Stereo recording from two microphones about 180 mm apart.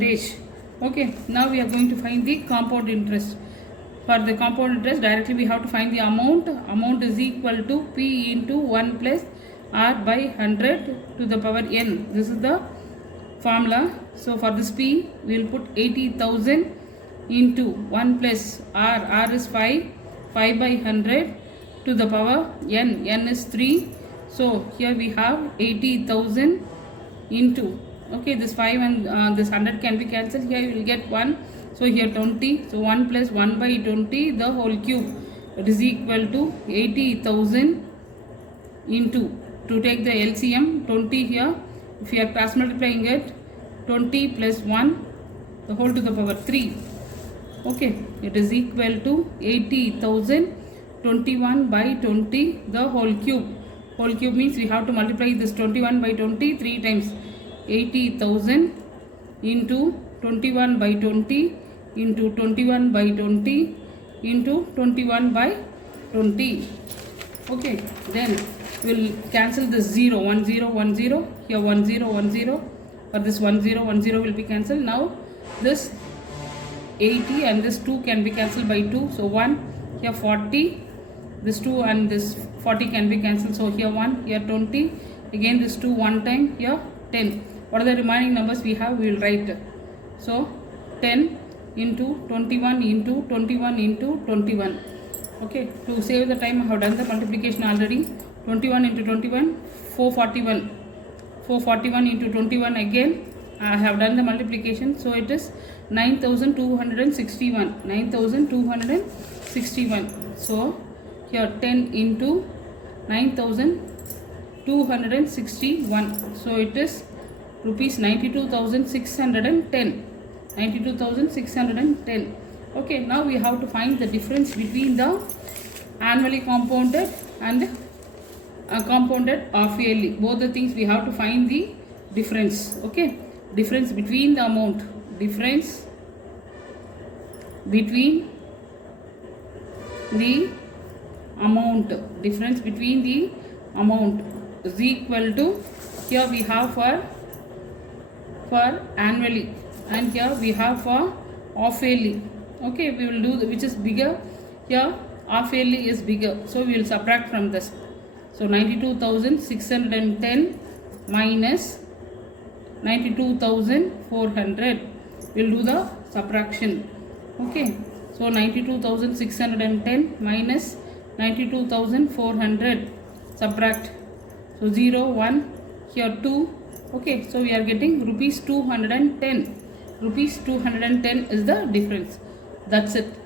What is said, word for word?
Page. Okay, now we are going to find the compound interest. For the compound interest, directly we have to find the amount. Amount is equal to P into one plus R by one hundred to the power n. This is the formula. So for this P, we will put eighty thousand into one plus R. R is five. five by one hundred to the power n. N is three. So here we have eighty thousand into, okay, this five and uh, this one hundred can be cancelled. Here you will get one. So here twenty. So one plus one by twenty, the whole cube. It is equal to eighty thousand into, to take the L C M, twenty here. If you are cross multiplying it, twenty plus one, the whole to the power three. Okay, it is equal to eighty thousand, twenty-one by twenty, the whole cube. Whole cube means we have to multiply this twenty-one by twenty three times. eighty thousand into twenty-one by twenty into twenty-one by twenty into twenty-one by twenty. Okay, then we will cancel this zero. one zero one zero. Here one zero one zero. For this one zero one zero will be cancelled. Now this eighty and this two can be cancelled by two. So one. Here forty. This two and this forty can be cancelled. So here one. Here twenty. Again this two one time. Here ten. What are the remaining numbers we have? We will write. So ten into twenty-one into twenty-one into twenty-one. Okay, to save the time I have done the multiplication already. twenty-one into twenty-one, four forty-one. four forty-one into twenty-one again. I have done the multiplication. So it is nine thousand two hundred sixty-one. nine thousand two hundred sixty-one. So here ten into nine thousand two hundred sixty-one. So it is rupees ninety-two thousand six hundred ten. ninety-two thousand six hundred ten. Okay, now we have to find the difference between the annually compounded and uh, compounded half yearly. Both the things we have to find the difference. Okay, difference between the amount. Difference between the amount. Difference between the amount is equal to, here we have for for annually and here we have for half yearly. Okay, we will do the, which is bigger. Here half yearly is bigger, so we will subtract from this. So ninety-two thousand six hundred ten minus ninety-two thousand four hundred. We will do the subtraction. Okay, so ninety-two thousand six hundred ten minus ninety-two thousand four hundred, subtract. So zero one, here two. Okay, so we are getting rupees two hundred ten. Rupees two hundred ten is the difference. That's it.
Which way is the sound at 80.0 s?
60° right (ahead or behind).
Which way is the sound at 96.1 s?
55° right (ahead or behind).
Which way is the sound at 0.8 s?
60° right (ahead or behind).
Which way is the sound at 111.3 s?
55° right (ahead or behind).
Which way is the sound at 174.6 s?
55° right (ahead or behind).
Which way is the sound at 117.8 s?
60° right (ahead or behind).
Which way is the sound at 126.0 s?
55° right (ahead or behind).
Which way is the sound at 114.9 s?
55° right (ahead or behind).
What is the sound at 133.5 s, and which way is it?
Speech, 60° right (ahead or behind).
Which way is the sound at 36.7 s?
60° right (ahead or behind).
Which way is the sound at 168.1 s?
55° right (ahead or behind).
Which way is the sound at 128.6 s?
55° right (ahead or behind).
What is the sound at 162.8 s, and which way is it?
A woman's voice, 55° right (ahead or behind).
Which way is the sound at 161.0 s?
55° right (ahead or behind).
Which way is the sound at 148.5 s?
55° right (ahead or behind).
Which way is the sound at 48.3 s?
60° right (ahead or behind).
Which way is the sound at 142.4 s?
55° right (ahead or behind).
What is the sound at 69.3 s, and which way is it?
A woman's voice, 60° right (ahead or behind).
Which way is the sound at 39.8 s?
60° right (ahead or behind).